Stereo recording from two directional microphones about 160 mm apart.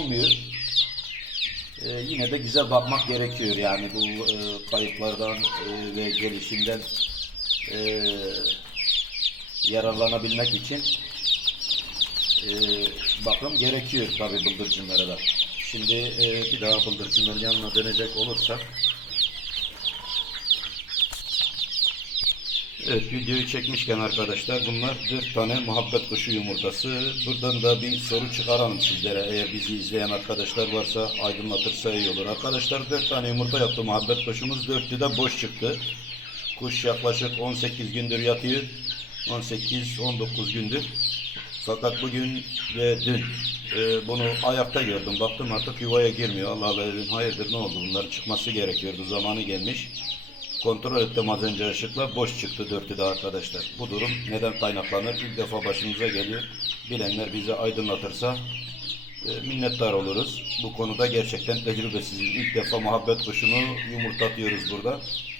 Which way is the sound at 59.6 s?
20° left (ahead or behind).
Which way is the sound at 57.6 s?
15° left (ahead or behind).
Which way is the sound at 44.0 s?
20° left (ahead or behind).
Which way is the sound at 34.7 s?
20° left (ahead or behind).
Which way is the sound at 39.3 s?
20° left (ahead or behind).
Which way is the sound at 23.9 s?
10° left (ahead or behind).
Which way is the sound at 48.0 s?
10° left (ahead or behind).